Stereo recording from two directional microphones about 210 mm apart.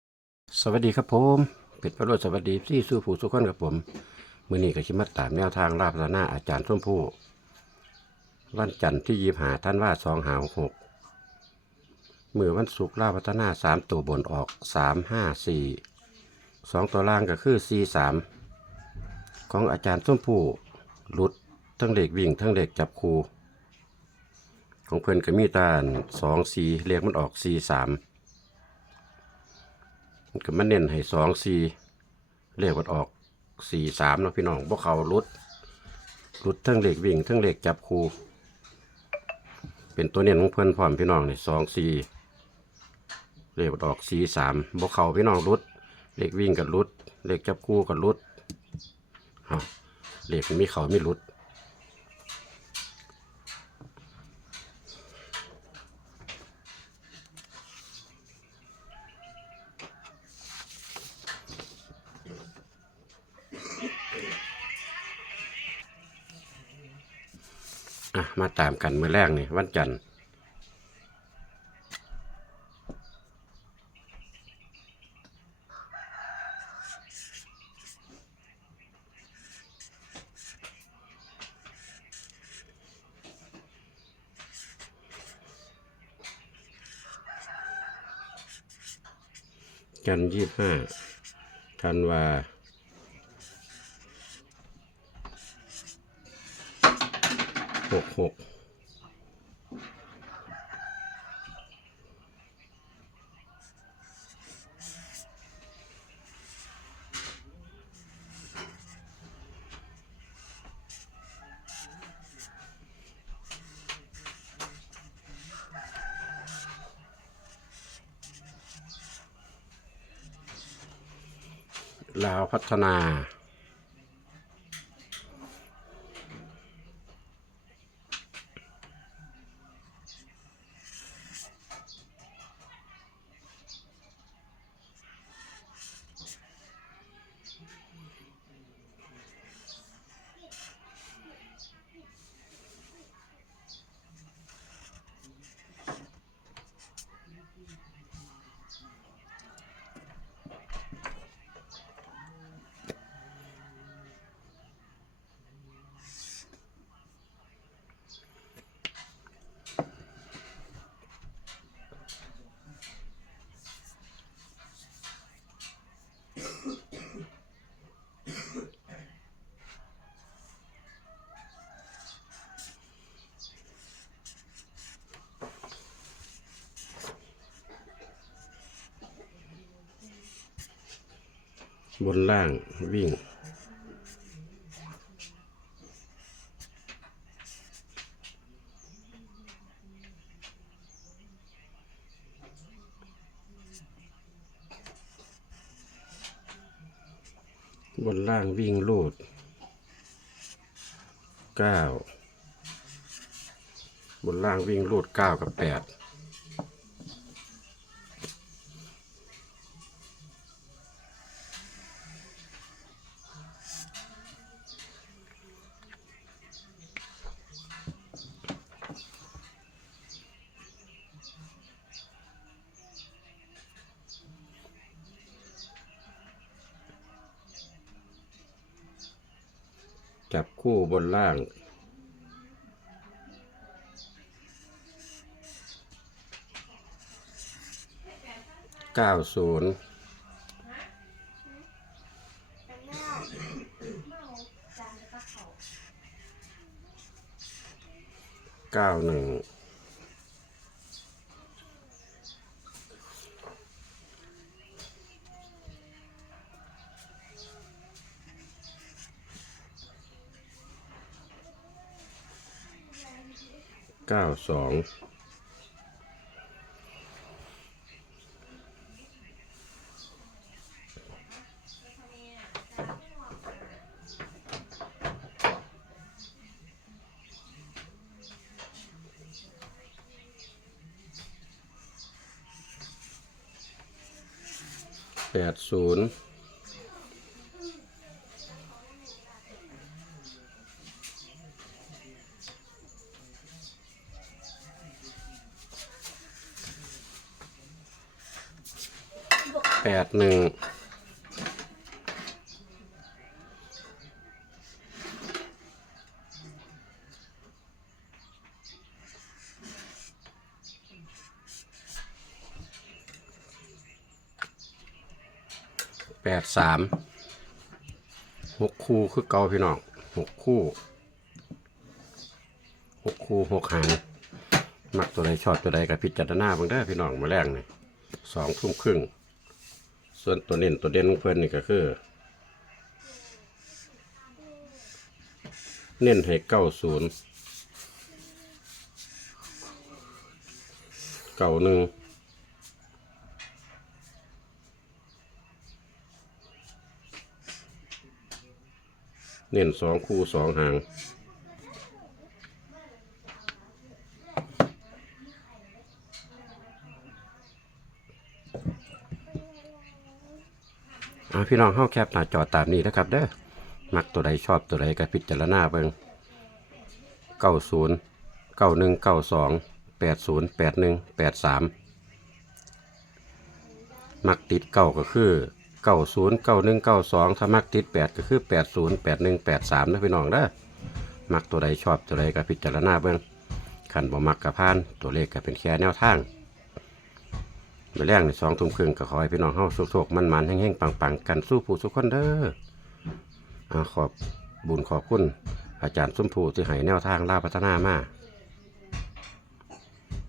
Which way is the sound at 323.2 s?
10° left (ahead or behind).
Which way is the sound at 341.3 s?
30° left (ahead or behind).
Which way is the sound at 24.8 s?
10° right (ahead or behind).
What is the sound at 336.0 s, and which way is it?
Speech, 35° left (ahead or behind).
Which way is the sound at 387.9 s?
15° right (ahead or behind).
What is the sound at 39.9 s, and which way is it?
Speech, 10° right (ahead or behind).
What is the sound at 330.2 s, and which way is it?
Speech, 30° left (ahead or behind).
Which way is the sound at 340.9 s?
5° left (ahead or behind).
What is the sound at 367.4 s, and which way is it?
Speech, 15° right (ahead or behind).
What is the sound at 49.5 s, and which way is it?
Speech, centre (ahead or behind).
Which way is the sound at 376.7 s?
20° right (ahead or behind).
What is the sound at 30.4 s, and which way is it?
Speech, 10° right (ahead or behind).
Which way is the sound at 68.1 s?
10° left (ahead or behind).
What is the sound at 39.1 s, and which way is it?
Wind chime, 35° left (ahead or behind).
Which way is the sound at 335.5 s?
10° left (ahead or behind).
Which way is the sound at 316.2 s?
5° left (ahead or behind).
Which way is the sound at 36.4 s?
15° right (ahead or behind).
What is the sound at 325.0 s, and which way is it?
Speech, 15° right (ahead or behind).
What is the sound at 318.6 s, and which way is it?
Speech, centre (ahead or behind).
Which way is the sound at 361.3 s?
10° right (ahead or behind).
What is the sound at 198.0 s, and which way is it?
Speech, 40° left (ahead or behind).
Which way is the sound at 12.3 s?
20° right (ahead or behind).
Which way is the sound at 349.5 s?
30° left (ahead or behind).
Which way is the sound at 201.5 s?
30° left (ahead or behind).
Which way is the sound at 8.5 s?
15° right (ahead or behind).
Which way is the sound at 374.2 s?
15° right (ahead or behind).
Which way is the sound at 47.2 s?
10° right (ahead or behind).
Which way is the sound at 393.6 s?
20° right (ahead or behind).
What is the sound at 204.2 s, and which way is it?
Speech, 15° left (ahead or behind).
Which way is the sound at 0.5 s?
5° right (ahead or behind).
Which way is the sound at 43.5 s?
15° right (ahead or behind).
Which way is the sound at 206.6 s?
25° left (ahead or behind).